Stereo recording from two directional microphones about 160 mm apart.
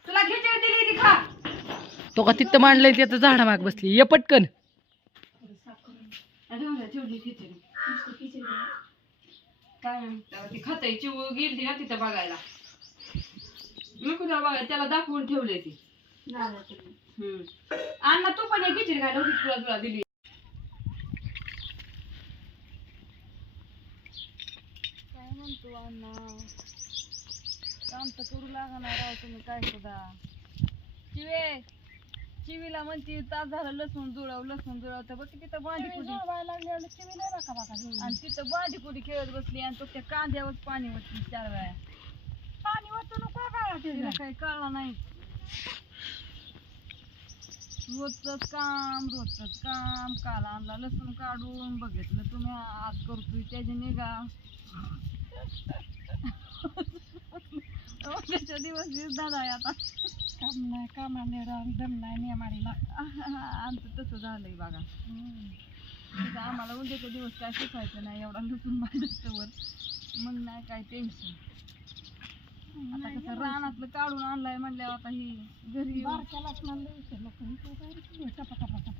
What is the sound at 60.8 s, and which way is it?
Speech, 20° right (ahead or behind).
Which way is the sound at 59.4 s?
35° right (ahead or behind).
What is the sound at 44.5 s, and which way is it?
Bird, 30° right (ahead or behind).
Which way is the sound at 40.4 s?
35° right (ahead or behind).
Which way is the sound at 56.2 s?
30° right (ahead or behind).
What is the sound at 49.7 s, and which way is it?
Bird, 30° right (ahead or behind).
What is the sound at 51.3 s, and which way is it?
Speech, 15° right (ahead or behind).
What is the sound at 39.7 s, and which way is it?
Bird, 30° right (ahead or behind).